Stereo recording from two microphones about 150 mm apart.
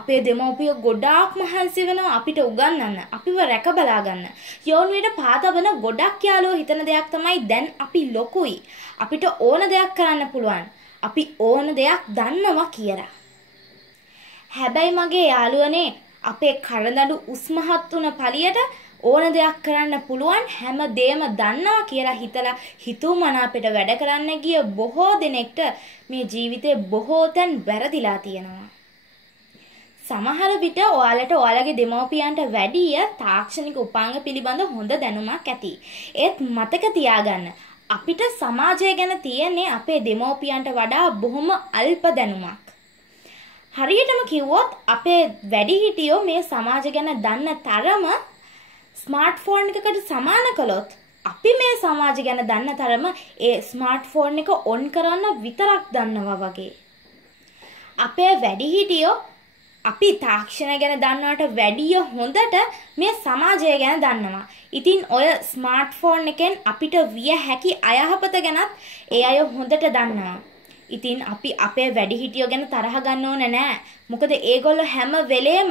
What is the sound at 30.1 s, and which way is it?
A woman's voice, 45° right (ahead or behind).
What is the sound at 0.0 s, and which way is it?
A woman's voice, 50° right (ahead or behind).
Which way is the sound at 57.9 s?
50° right (ahead or behind).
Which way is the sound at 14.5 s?
50° right (ahead or behind).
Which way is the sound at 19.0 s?
50° right (ahead or behind).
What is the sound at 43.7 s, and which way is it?
A woman's voice, 45° right (ahead or behind).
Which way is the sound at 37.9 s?
45° right (ahead or behind).